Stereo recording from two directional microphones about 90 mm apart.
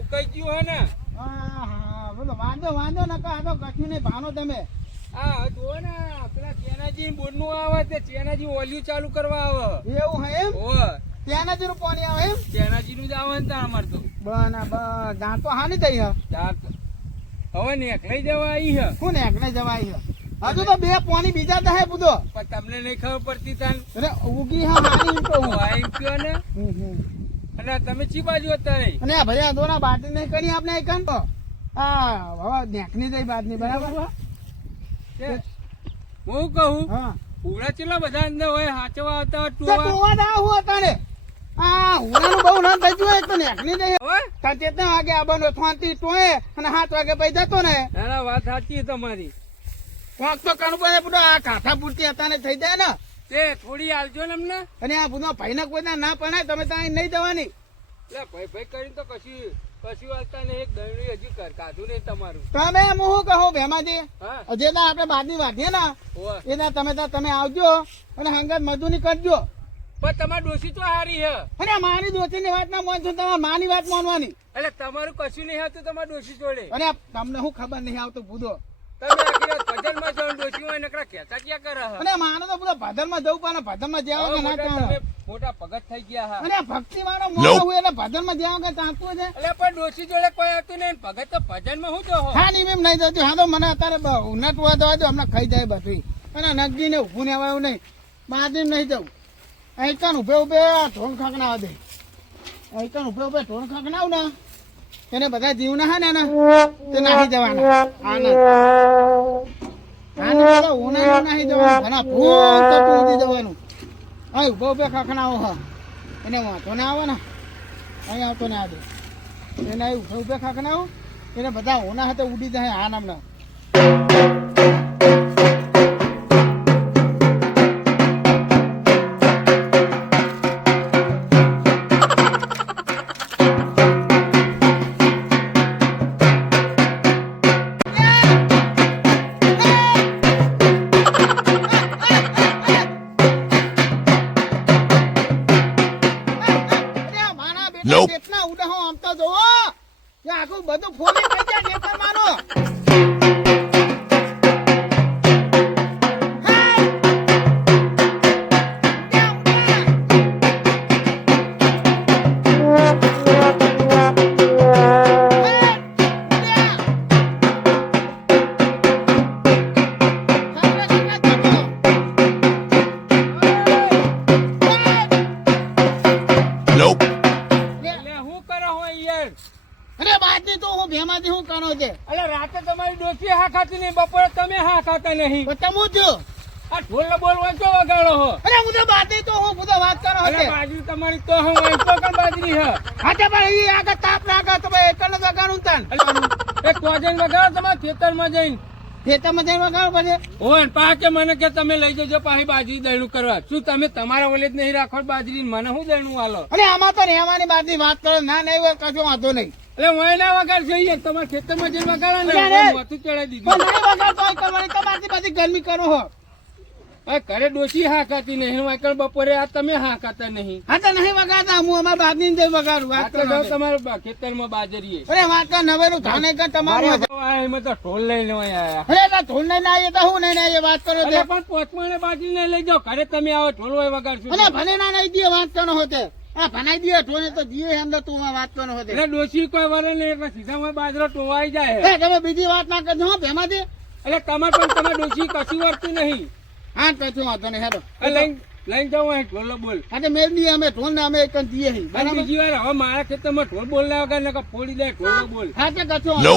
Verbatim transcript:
કઈ ગયું હે ને હા હા બોલો વાંધો વાંધો ન કા તો કશું નહીં ભાનો તમે આ જો ને પેલા ચેનાજી બોરનું આવે તે ચેનાજી ઓલિયું ચાલુ કરવા આવે એવું હે એમ ઓ ચેનાજી નું પાણી આવે એમ ચેનાજી નું જ આવે ને તા અમાર તો બના બ દાંતો હાની થઈ હે દાંત હવે નેકલાઈ જવા આવી હે કોણ નેકલાઈ જવા આવી હે હજુ તો બે પાણી બીજા દહે બુધો પણ તમને નહીં ખબર પડતી તાન અરે ઉગી હા મારી તો આઈ કયો ને અને તમે ચી બાજુ હતા રે અને આ ભયા દોના બાટી નહીં કરી આપણે એકન તો આ હવે નેકની જઈ બાદ ની બરાબર હું કહું હા ઉડા ચેલા બધા અંદર હોય હાચવા આવતા ટોવા ટોવા ના હો તારે આ ઉડાનું બહુ ના થઈ ગયું તો નેકની જઈ હવે તાતે વાગે આબાનો થાંતી ટોએ અને સાત વાગે પઈ જતો ને ના વાત સાચી તમારી કોક તો કણ બોલે બુડો આ કાઠા પૂરતી હતા ને થઈ જાય ને તે થોડી આલજો ને અમને અને આ બુનો ભાઈને કોઈ ના પણાય તમે ત્યાં નહીં જવાની એટલે ભાઈ ભાઈ કરીને તો કશું કશું આલતા ને એક દળની હજી કર કાઢું નહીં તમારું તમે હું કહો ભેમાજી જે ના આપણે બાદની વાઢીએ ને એના તમે તમે આવજો અને હંગાત મજૂરી કરજો પણ તમારી ડોસી તો હારી હે અને મારી ડોસી ની વાત ના માનશો તમારે માની વાત માનવાની એટલે તમારું કશું નહીં આવતું તમારી ડોસી જોડે અને તમને હું ખબર નહીં આવતું બુધો ભજનમાં જવું ડોસી હોય નકરા ખેતા ક્યાં કરે અને માનો તો બધા ભજનમાં જવું પણ ભજનમાં જ્યાં મોટા ભગત થઈ ગયા અને ભક્તિ વાળો મોટો હોય એટલે ભજનમાં જ્યાં કે ચાંતું છે એટલે પણ ડોસી જોડે કોઈ આવતું નહીં ભગત તો ભજનમાં હું જો હા નહીં એમ નહીં જતું હા તો મને અત્યારે ઉન્નત હોય દવા દો હમણાં ખાઈ જાય બધું અને નગજી ને ઉભું ને આવ્યું નહીં બાજુ નહીં જવું અહીં ઉભે ઉભે ઢોળ ખાકના દે અહીં ઉભે ઉભે ઢોળ ખાકના ને એને બધા જીવના હા ને તે નાહી જવાના આનંદ આનંદ ઉનાળો નાહી જવાનું ઘણા ભૂત થતું ઉડી જવાનું અહીં ઉભો ઉભે ખાખણાઓ હા એને વાંધો ને આવે ને અહીં આવતો ને આવે એને અહીં ઉભે ઉભે ખાખણાઓ એને બધા ઓના હાથે ઉડી જાય આ નામના કેટલા ઉડાહો આમ તો જોવો આખું બધું ફોલી થઈ જાય નેતર માનો મને કે તમે લઈ જજો પાછી બાજરી દયણું કરવા શું તમે તમારા ઓલે જ નહીં રાખો બાજરી મને શું દયણું હાલો અને આમાં તો રહેવાની બાજરી વાત કરો ના નહીં હોય કશો વાંધો નહીં એટલે હું ના વગાડ જોઈએ તમારા ખેતરમાં જઈને વગાડો ને મોતું ચડાવી દીધું તમારી બધી ગરમી કરો હો ઘરે ડોસી હા ખાતી નહીં વાકણ બપોરે આ તમે હા ખાતા નહીં હા તો નહીં વગાડતા હું અમારા બાજરી જઈ વગાડું વાત કરો તમારા ખેતરમાં બાજરીએ અરે વાત કર નવેરું ધાને કર તમારું એમાં તો ઢોલ લઈને આવ્યા અરે ઢોલ લઈને આવીએ તો હું નહીં આવીએ વાત કરો પણ પોચમાને બાજરી નહીં લઈ જાઓ ઘરે તમે આવો ઢોલ હોય વગાડશું અને ભલે ના નહીં દે વાત કરો હોતે આ ભનાઈ દે ઢોલે તો દીએ અંદર તું વાત કરો હોતે એટલે ડોસી કોઈ વરે નહીં એટલે સીધા બાજરો ટોવાઈ જાય તમે બીજી વાત ના કરજો ભેમાથી એટલે તમારે પણ તમારે ડોસી કશું વર્તું નહીં હા કશું વાંધો નહીં હેડો લઈને જાઉં ઢોલો બોલ હા મેળ દઈએ અમે ઢોલ ને અમે એક દઈએ બરાબર બીજી વાર હવે મારા ખેતરમાં ઢોલ બોલ ના વગર ફોડી દે ઢોલો બોલ હા તે કશું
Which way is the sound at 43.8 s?
35° left (ahead or behind).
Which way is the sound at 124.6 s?
25° left (ahead or behind).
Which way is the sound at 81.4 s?
35° left (ahead or behind).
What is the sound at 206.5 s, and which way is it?
Speech, 30° left (ahead or behind).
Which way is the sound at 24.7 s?
Centre (ahead or behind).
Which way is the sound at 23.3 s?
40° left (ahead or behind).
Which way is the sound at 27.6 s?
30° left (ahead or behind).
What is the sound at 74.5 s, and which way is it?
A man's voice, 30° left (ahead or behind).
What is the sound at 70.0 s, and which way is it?
Speech, 25° left (ahead or behind).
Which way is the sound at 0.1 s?
40° left (ahead or behind).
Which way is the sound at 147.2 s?
45° left (ahead or behind).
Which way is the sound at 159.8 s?
10° right (ahead or behind).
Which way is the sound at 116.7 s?
50° left (ahead or behind).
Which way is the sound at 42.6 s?
20° left (ahead or behind).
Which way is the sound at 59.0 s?
35° left (ahead or behind).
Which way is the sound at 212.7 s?
65° left (ahead or behind).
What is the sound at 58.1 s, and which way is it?
Speech, 25° left (ahead or behind).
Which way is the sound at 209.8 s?
50° left (ahead or behind).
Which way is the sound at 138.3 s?
Centre (ahead or behind).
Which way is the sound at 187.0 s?
60° left (ahead or behind).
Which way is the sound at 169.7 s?
Centre (ahead or behind).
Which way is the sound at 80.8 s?
25° left (ahead or behind).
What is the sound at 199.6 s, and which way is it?
A man's voice, 40° left (ahead or behind).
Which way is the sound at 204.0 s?
45° left (ahead or behind).